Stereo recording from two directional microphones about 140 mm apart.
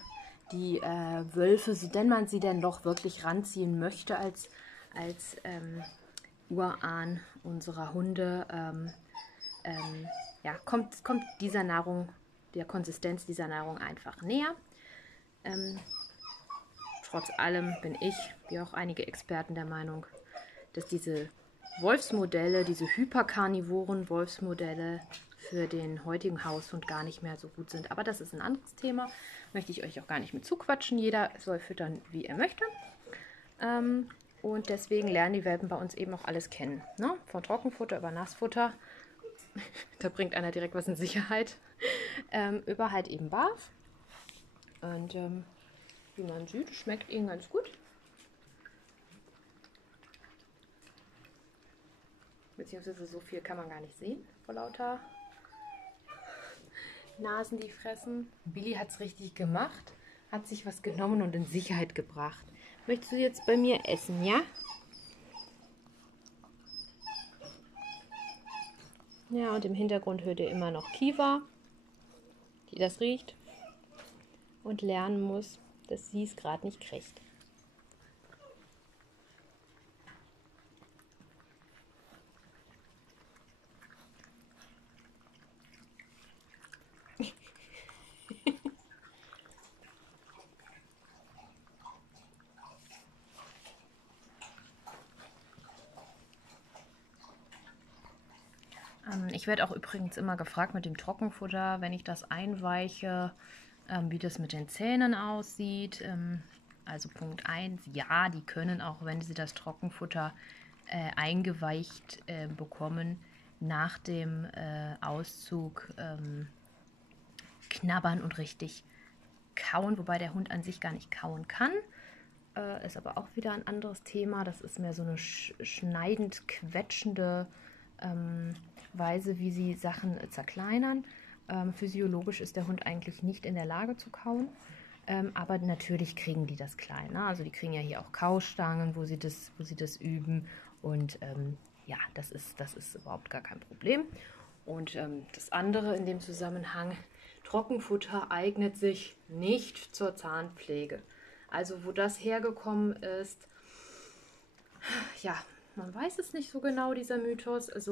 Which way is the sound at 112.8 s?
Centre (ahead or behind).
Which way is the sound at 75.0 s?
Centre (ahead or behind).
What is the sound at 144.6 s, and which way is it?
A woman's voice, 10° left (ahead or behind).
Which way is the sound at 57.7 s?
15° left (ahead or behind).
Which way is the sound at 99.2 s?
Centre (ahead or behind).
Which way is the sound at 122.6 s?
20° left (ahead or behind).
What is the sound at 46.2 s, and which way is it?
Speech, 40° left (ahead or behind).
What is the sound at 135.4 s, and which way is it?
Speech, 25° left (ahead or behind).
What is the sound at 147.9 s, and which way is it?
A woman's voice, 10° right (ahead or behind).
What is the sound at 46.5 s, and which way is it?
Speech, 30° left (ahead or behind).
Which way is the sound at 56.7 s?
25° left (ahead or behind).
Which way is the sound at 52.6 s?
15° left (ahead or behind).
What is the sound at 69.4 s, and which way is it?
Speech, 5° right (ahead or behind).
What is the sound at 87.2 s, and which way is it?
Dog, 50° left (ahead or behind).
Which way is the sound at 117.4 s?
Centre (ahead or behind).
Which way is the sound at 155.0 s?
5° right (ahead or behind).